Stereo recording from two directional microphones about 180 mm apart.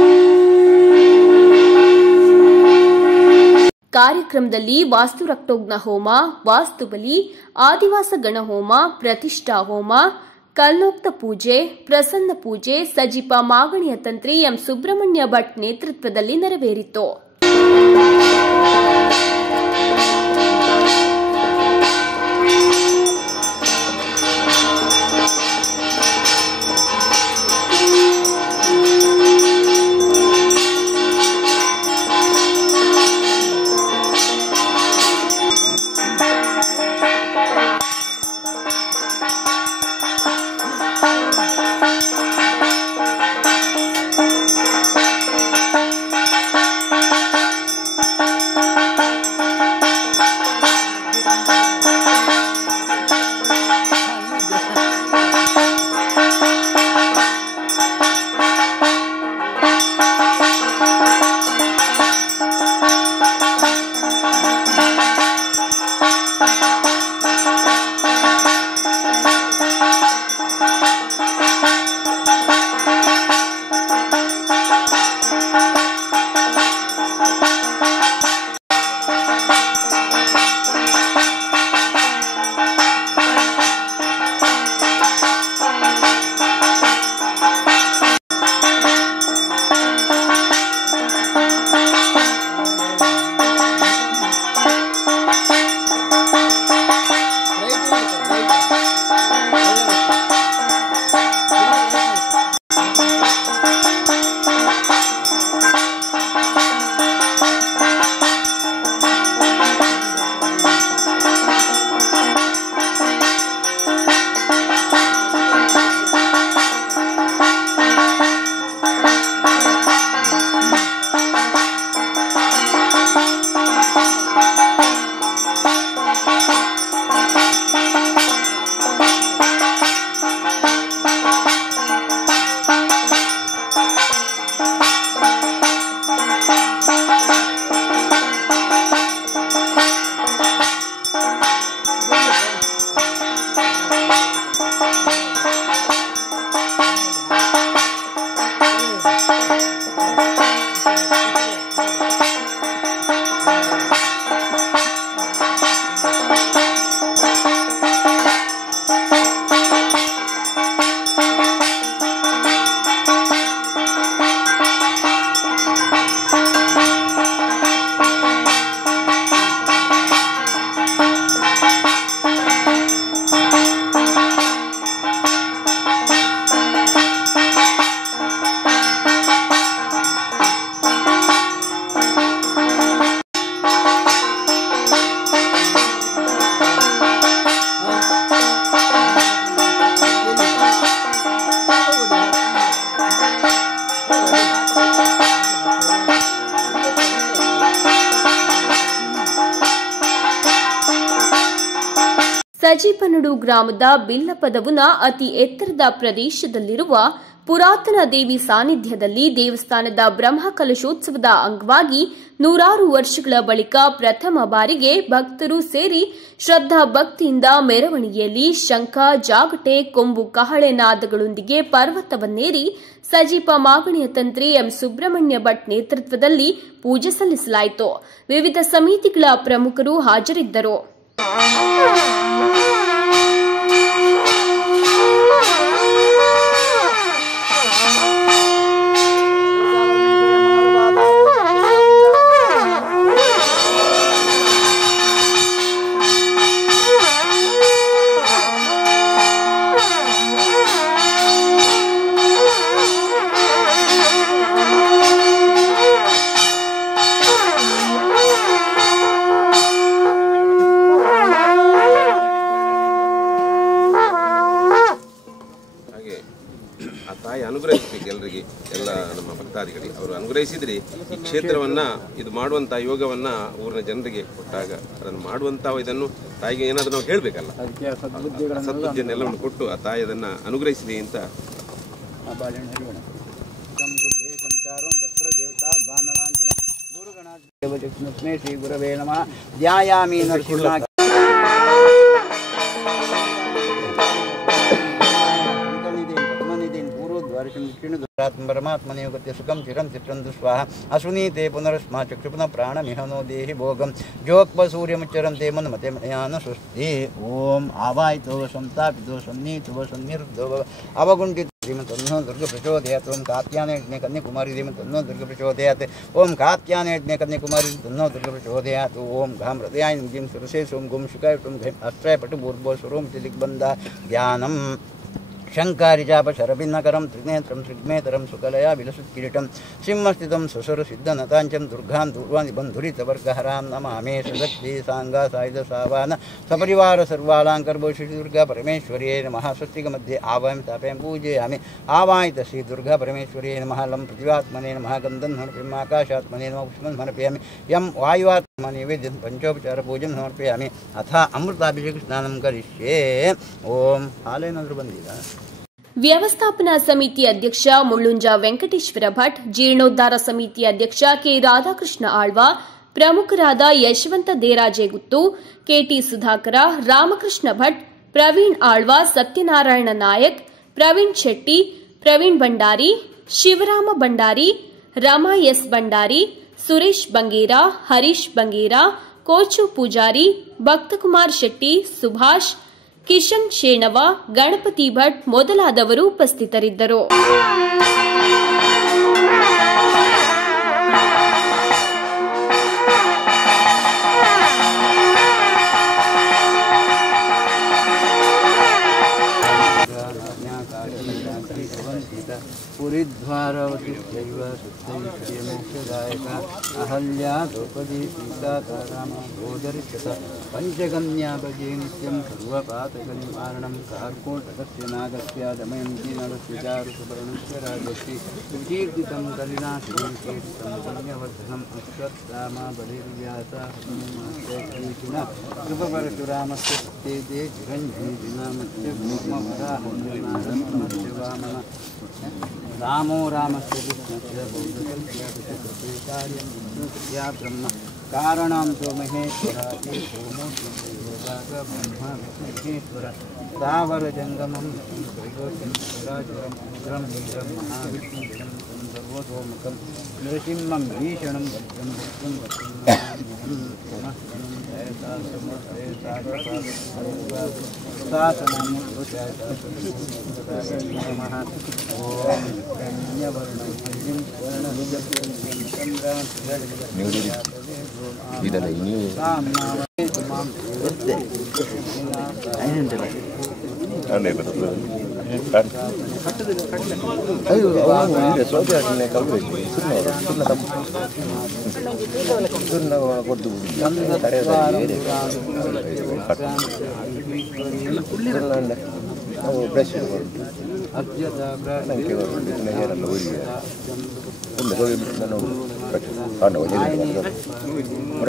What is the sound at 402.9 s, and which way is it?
Speech, 5° left (ahead or behind).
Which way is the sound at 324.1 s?
Centre (ahead or behind).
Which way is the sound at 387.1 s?
5° left (ahead or behind).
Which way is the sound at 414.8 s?
5° left (ahead or behind).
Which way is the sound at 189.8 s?
5° left (ahead or behind).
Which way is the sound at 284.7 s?
Centre (ahead or behind).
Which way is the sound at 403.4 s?
5° left (ahead or behind).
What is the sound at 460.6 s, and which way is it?
Speech, centre (ahead or behind).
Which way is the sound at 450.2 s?
5° left (ahead or behind).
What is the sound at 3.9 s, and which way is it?
A woman's voice, 15° right (ahead or behind).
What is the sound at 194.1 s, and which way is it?
Music, 5° left (ahead or behind).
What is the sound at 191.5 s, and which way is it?
Bell, 5° left (ahead or behind).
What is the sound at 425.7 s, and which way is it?
Speech, centre (ahead or behind).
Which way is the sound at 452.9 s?
Centre (ahead or behind).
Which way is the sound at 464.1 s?
Centre (ahead or behind).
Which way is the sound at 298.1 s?
5° left (ahead or behind).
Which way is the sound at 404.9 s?
5° left (ahead or behind).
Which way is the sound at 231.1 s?
5° left (ahead or behind).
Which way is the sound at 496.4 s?
5° left (ahead or behind).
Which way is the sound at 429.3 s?
Centre (ahead or behind).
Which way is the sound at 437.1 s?
Centre (ahead or behind).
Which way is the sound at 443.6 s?
5° left (ahead or behind).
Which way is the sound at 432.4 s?
5° left (ahead or behind).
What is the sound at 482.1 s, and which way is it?
Speech, 5° left (ahead or behind).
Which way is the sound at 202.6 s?
15° right (ahead or behind).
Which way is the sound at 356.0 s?
25° right (ahead or behind).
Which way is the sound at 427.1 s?
5° left (ahead or behind).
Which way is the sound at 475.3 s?
5° left (ahead or behind).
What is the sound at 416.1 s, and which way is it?
Speech, 5° left (ahead or behind).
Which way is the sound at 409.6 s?
5° left (ahead or behind).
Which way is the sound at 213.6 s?
20° right (ahead or behind).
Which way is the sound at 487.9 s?
5° left (ahead or behind).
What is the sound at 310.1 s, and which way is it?
Speech, centre (ahead or behind).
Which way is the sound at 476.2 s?
5° left (ahead or behind).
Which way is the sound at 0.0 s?
5° left (ahead or behind).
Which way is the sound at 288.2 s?
5° left (ahead or behind).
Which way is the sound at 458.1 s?
5° left (ahead or behind).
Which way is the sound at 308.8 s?
5° left (ahead or behind).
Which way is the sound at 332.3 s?
5° left (ahead or behind).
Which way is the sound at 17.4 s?
Centre (ahead or behind).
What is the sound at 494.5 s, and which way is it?
Speech, centre (ahead or behind).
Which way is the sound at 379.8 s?
30° right (ahead or behind).